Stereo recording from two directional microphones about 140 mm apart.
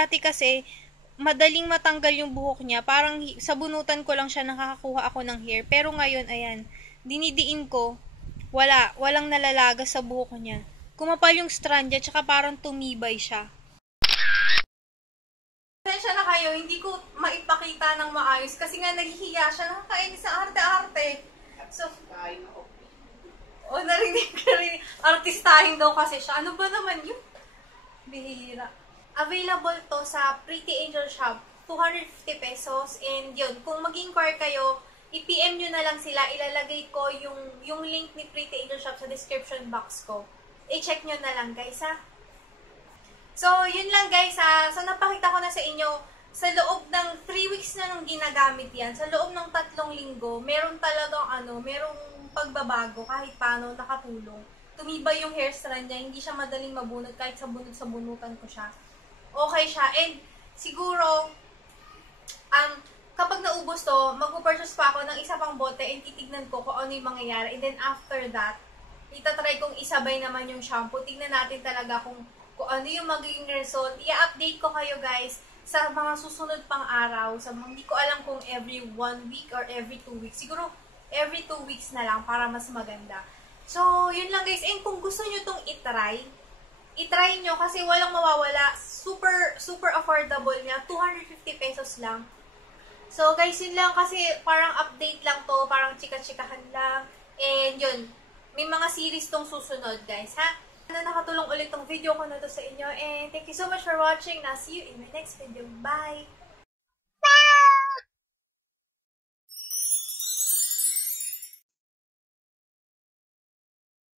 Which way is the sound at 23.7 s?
15° right (ahead or behind).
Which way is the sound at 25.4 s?
20° right (ahead or behind).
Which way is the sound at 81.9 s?
15° right (ahead or behind).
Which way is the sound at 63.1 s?
15° right (ahead or behind).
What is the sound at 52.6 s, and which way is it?
A woman's voice, 10° right (ahead or behind).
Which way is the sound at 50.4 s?
15° right (ahead or behind).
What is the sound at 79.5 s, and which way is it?
A woman's voice, 15° right (ahead or behind).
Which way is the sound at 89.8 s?
15° right (ahead or behind).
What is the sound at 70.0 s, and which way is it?
A woman's voice, 10° right (ahead or behind).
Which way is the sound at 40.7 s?
10° right (ahead or behind).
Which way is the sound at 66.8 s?
15° right (ahead or behind).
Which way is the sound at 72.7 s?
10° right (ahead or behind).